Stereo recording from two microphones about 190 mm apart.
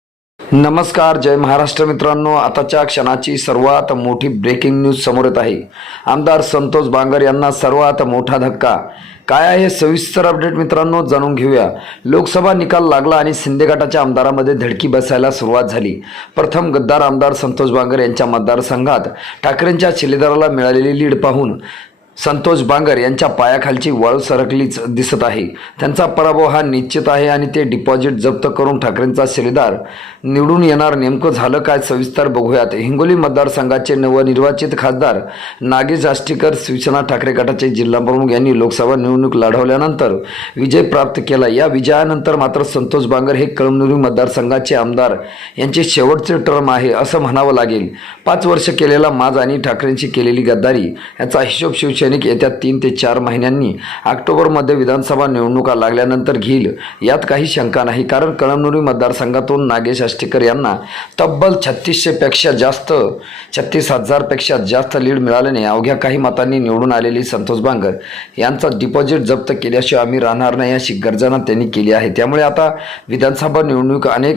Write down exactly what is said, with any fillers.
नमस्कार, जय महाराष्ट्र मित्रांनो. आताच्या क्षणाची सर्वात मोठी ब्रेकिंग न्यूज समोर येत आहे. आमदार संतोष बांगर यांना सर्वात मोठा धक्का. काय आहे सविस्तर अपडेट मित्रांनो, जाणून घेऊया. लोकसभा निकाल लागला आणि शिंदे गटाच्या आमदारांमध्ये धडकी बसायला सुरुवात झाली. प्रथम गद्दार आमदार संतोष बांगर यांच्या मतदारसंघात ठाकरेंच्या शिलेदाराला मिळालेली लीड पाहून संतोष बांगर यांच्या पायाखालची वाळू सरकलीच दिसत आहे. त्यांचा पराभव हा निश्चित आहे आणि ते डिपॉझिट जप्त करून ठाकरेंचा शिलेदार निवडून येणार. नेमकं झालं काय सविस्तर बघूयात. हिंगोली मतदारसंघाचे नवनिर्वाचित खासदार नागेश आष्टीकर शिवसेना ठाकरे गटाचे जिल्हा प्रमुख यांनी लोकसभा निवडणूक लढवल्यानंतर विजय प्राप्त केला. या विजयानंतर मात्र संतोष बांगर हे कळमनुरी मतदारसंघाचे आमदार यांचे शेवटचे टर्म आहे असं म्हणावं लागेल. पाच वर्ष केलेला माज आणि ठाकरेंची केलेली गद्दारी याचा हिशोब शिवसेना येत्या तीन ते चार महिन्यांनी ऑक्टोबरमध्ये विधानसभा निवडणुका लागल्यानंतर घेईल यात काही शंका नाही. कारण कळमनुरी मतदारसंघातून नागेश आष्टीकर यांना तब्बल छत्तीसशे पेक्षा जास्त छत्तीस हजार पेक्षा जास्त लीड मिळाल्याने अवघ्या काही मतांनी निवडून आलेली संतोष बांगर यांचा डिपॉझिट जप्त केल्याशिवाय आम्ही राहणार नाही अशी गर्जना त्यांनी केली आहे. त्यामुळे आता विधानसभा निवडणूक अनेक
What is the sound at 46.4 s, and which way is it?
Speech, 20° left (ahead or behind).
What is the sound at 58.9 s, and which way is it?
A man's voice, 25° left (ahead or behind).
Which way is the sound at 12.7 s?
25° left (ahead or behind).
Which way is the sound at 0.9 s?
Centre (ahead or behind).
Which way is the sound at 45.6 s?
Centre (ahead or behind).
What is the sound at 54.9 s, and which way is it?
Speech, 25° left (ahead or behind).